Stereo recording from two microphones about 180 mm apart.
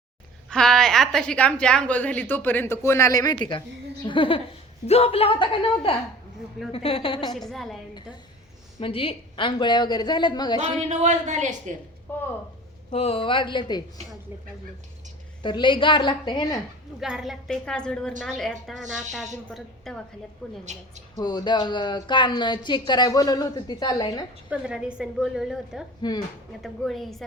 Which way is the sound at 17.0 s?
Centre (ahead or behind).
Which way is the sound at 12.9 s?
35° left (ahead or behind).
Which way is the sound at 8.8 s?
30° left (ahead or behind).